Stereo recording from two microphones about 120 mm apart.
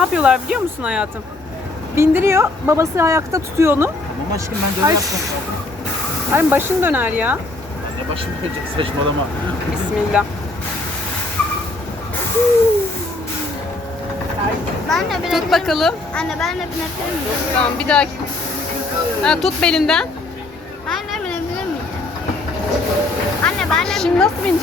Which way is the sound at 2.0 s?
20° right (ahead or behind).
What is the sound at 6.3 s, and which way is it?
Speech, 15° right (ahead or behind).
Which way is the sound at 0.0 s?
5° right (ahead or behind).